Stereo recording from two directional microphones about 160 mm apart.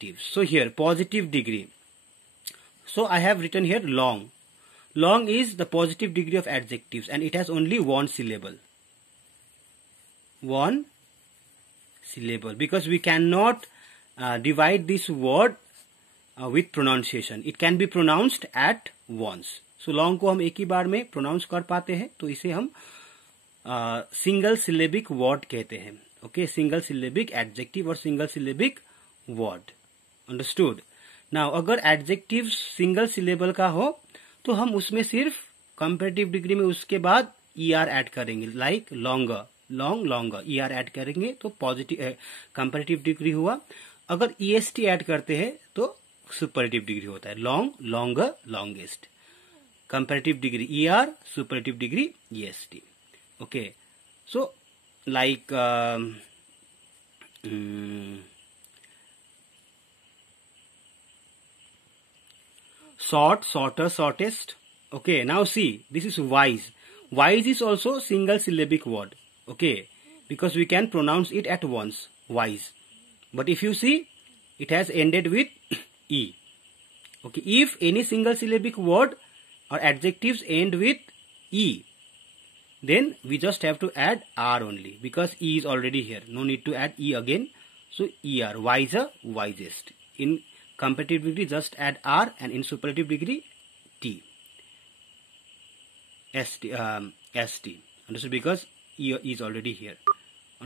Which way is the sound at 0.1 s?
10° left (ahead or behind).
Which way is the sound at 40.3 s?
10° left (ahead or behind).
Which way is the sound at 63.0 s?
10° left (ahead or behind).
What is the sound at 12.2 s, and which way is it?
Speech, 10° left (ahead or behind).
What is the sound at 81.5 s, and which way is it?
Speech, 40° right (ahead or behind).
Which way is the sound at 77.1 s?
10° left (ahead or behind).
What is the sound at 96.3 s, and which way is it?
Speech, 10° left (ahead or behind).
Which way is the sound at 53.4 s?
10° left (ahead or behind).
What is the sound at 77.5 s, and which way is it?
Speech, 10° left (ahead or behind).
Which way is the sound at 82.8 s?
10° left (ahead or behind).